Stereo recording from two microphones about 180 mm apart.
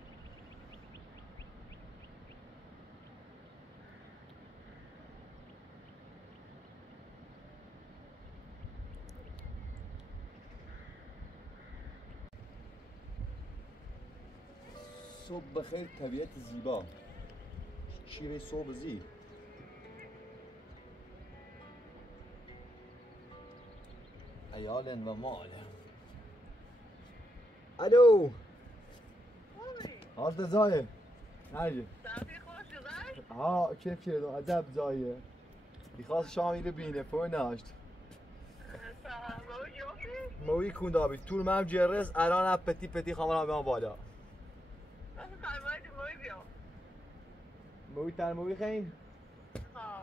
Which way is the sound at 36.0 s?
5° left (ahead or behind).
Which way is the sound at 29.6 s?
25° left (ahead or behind).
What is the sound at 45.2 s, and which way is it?
Vehicle, 5° left (ahead or behind).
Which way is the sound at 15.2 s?
30° left (ahead or behind).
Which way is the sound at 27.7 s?
25° left (ahead or behind).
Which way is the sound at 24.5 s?
25° left (ahead or behind).